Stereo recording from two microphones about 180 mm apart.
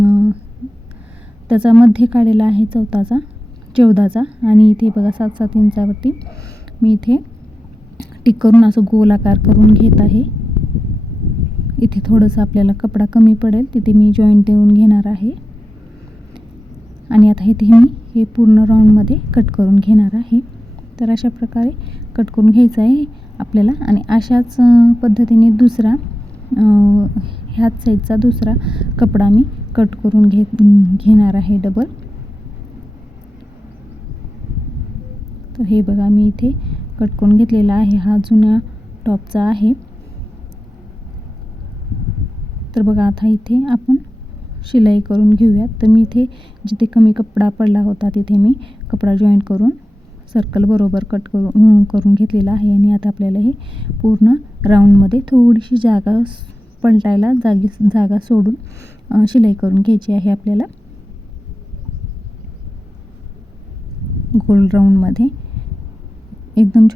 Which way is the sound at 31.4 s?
30° right (ahead or behind).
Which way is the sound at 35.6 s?
25° right (ahead or behind).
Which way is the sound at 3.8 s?
30° right (ahead or behind).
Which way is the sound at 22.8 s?
25° right (ahead or behind).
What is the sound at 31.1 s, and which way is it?
Speech, 5° right (ahead or behind).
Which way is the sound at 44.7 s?
25° right (ahead or behind).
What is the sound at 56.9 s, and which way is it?
Speech, 25° right (ahead or behind).